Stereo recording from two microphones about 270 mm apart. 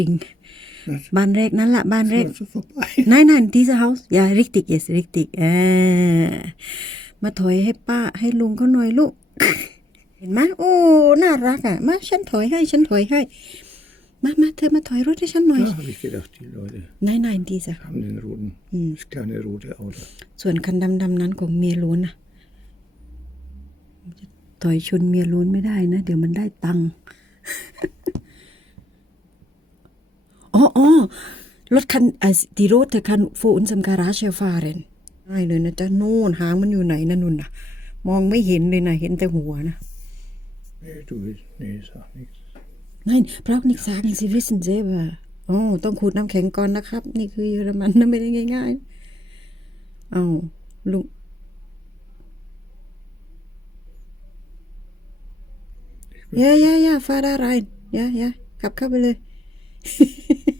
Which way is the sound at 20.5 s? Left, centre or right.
Centre.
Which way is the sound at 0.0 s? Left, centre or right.
Centre.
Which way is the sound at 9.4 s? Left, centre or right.
Centre.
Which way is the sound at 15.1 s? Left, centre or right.
Centre.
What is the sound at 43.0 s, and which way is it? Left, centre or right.
Speech, right.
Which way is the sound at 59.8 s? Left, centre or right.
Right.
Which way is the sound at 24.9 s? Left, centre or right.
Right.